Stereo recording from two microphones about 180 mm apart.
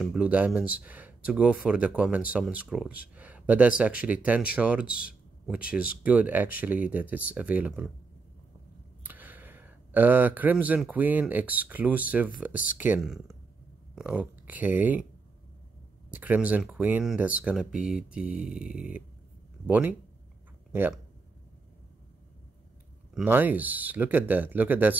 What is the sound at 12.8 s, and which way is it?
Speech, 5° right (ahead or behind).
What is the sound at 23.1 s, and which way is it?
Speech, 10° right (ahead or behind).